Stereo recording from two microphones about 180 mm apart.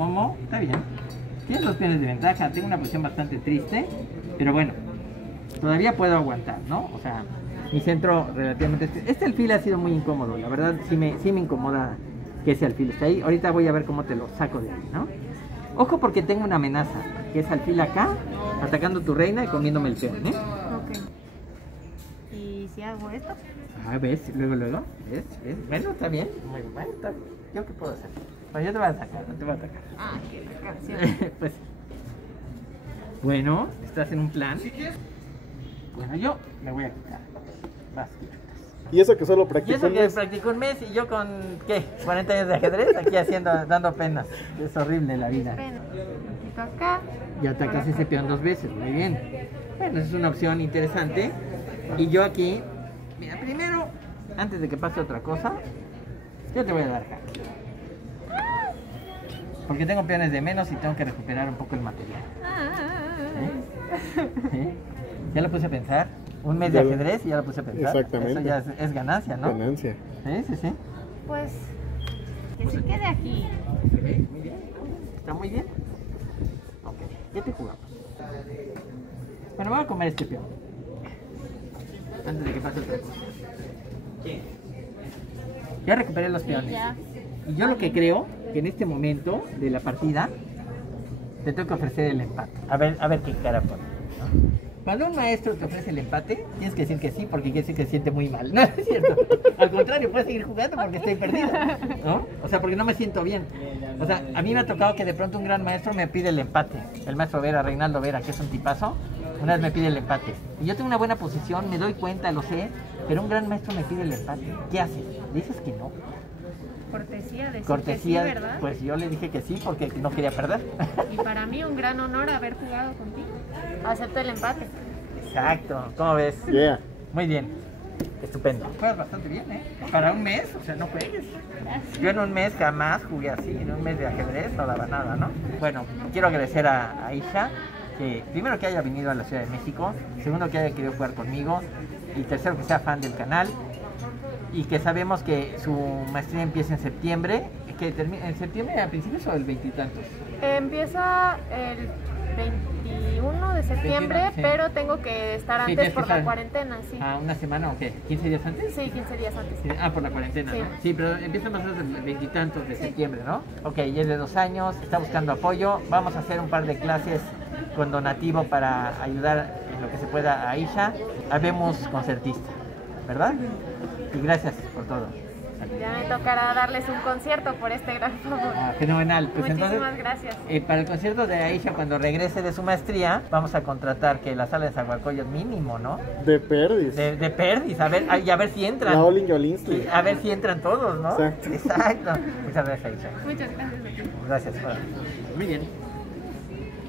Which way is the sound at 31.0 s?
65° left (ahead or behind).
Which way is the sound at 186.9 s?
5° left (ahead or behind).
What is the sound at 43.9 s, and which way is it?
A woman's voice, 15° left (ahead or behind).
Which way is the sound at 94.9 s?
55° left (ahead or behind).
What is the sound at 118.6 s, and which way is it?
Speech, 5° left (ahead or behind).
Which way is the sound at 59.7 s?
70° left (ahead or behind).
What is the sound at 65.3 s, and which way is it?
A man's voice, 55° left (ahead or behind).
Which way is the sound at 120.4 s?
Centre (ahead or behind).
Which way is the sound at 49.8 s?
55° left (ahead or behind).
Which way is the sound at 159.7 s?
60° left (ahead or behind).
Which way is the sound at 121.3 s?
75° right (ahead or behind).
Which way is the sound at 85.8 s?
60° left (ahead or behind).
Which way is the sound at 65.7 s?
60° left (ahead or behind).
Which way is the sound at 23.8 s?
65° left (ahead or behind).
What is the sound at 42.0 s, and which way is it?
A woman's voice, 10° left (ahead or behind).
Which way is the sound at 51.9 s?
80° left.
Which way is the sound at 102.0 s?
55° left (ahead or behind).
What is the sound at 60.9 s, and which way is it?
Speech, 50° left (ahead or behind).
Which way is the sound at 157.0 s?
60° left (ahead or behind).